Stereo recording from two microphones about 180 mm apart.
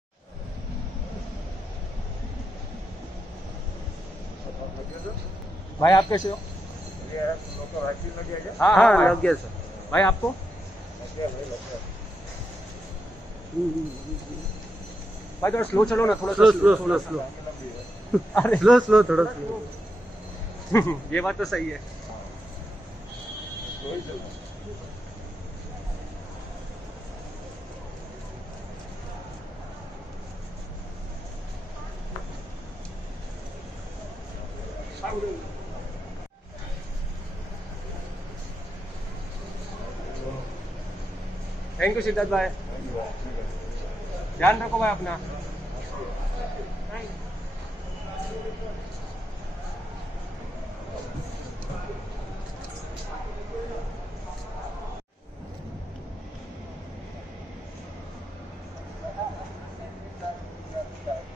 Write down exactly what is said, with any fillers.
भाई आप कैसे हो? हाँ हाँ लग गया सर। भाई आपको? भाई थोड़ा स्लो चलो ना, थोड़ा स्लो स्लो स्लो स्लो अरे स्लो स्लो थोड़ा स्लो ये बात तो सही है। थैंक यू सिद्धार्थ भाई, ध्यान रखो भाई अपना।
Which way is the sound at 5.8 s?
20° left (ahead or behind).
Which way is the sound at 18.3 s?
5° left (ahead or behind).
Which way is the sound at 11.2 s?
20° left (ahead or behind).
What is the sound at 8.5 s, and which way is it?
Speech, 5° left (ahead or behind).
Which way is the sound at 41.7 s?
5° left (ahead or behind).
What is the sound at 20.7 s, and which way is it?
Speech, 10° left (ahead or behind).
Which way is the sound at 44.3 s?
10° left (ahead or behind).